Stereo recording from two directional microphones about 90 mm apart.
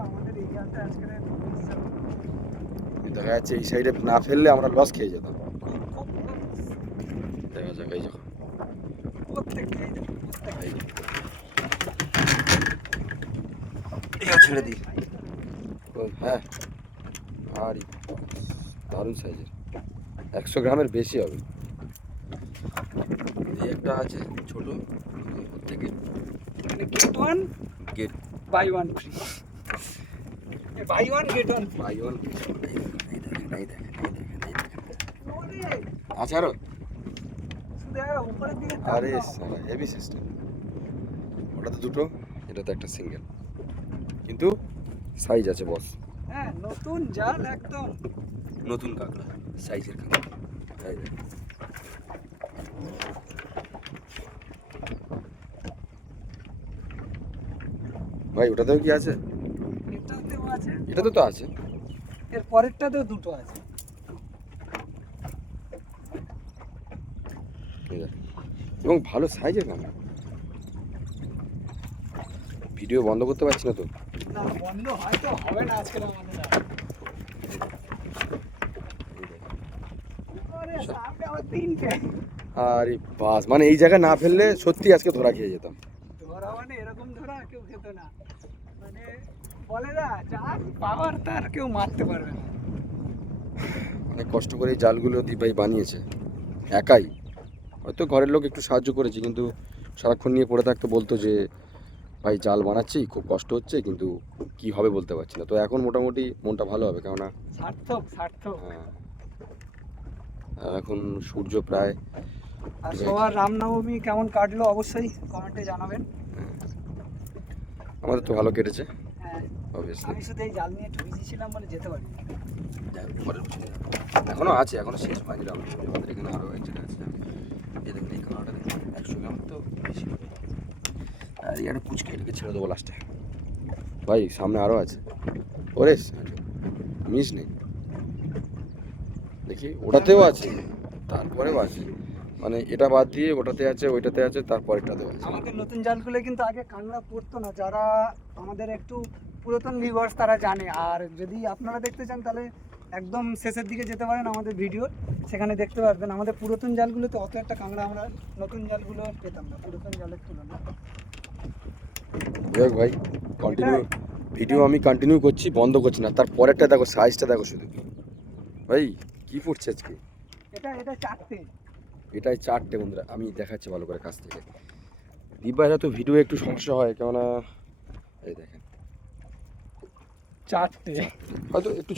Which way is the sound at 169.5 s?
40° right (ahead or behind).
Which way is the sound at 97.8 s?
20° right (ahead or behind).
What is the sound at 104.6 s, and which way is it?
Speech, 15° right (ahead or behind).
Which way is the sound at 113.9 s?
15° right (ahead or behind).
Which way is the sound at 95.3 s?
25° right (ahead or behind).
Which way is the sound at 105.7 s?
50° right (ahead or behind).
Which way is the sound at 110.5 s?
10° right (ahead or behind).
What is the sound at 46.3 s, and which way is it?
Speech, centre (ahead or behind).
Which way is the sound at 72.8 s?
5° right (ahead or behind).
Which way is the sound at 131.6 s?
10° left (ahead or behind).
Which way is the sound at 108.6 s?
5° right (ahead or behind).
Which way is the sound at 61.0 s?
15° right (ahead or behind).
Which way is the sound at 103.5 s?
55° right (ahead or behind).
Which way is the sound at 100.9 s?
60° right (ahead or behind).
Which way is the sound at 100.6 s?
30° right (ahead or behind).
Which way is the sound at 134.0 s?
20° right (ahead or behind).